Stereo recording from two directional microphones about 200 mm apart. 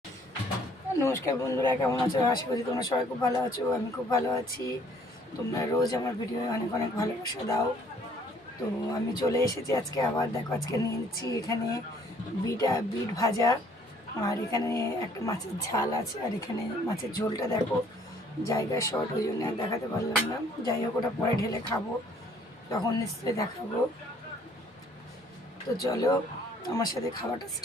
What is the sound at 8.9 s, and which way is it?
Speech, 15° left (ahead or behind).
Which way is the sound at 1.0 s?
15° left (ahead or behind).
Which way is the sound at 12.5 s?
15° left (ahead or behind).